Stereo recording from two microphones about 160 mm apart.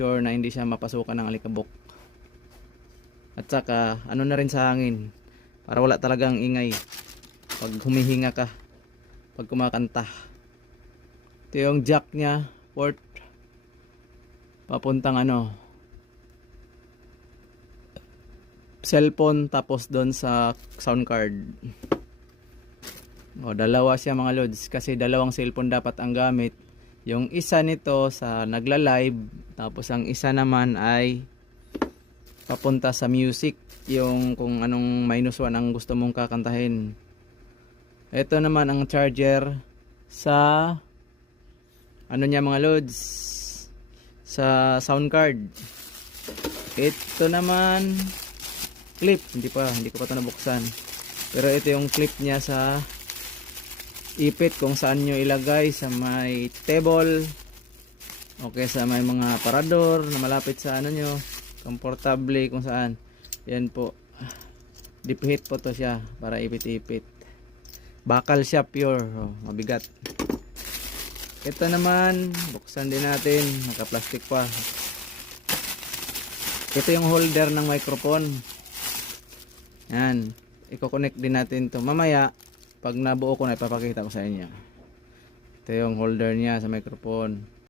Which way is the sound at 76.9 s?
55° left (ahead or behind).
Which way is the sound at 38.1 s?
60° left (ahead or behind).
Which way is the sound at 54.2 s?
60° left (ahead or behind).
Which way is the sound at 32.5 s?
55° left (ahead or behind).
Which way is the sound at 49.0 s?
55° left (ahead or behind).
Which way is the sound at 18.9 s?
50° left (ahead or behind).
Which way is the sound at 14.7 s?
50° left (ahead or behind).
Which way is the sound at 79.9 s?
65° left (ahead or behind).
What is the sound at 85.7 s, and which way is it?
Speech, 65° left (ahead or behind).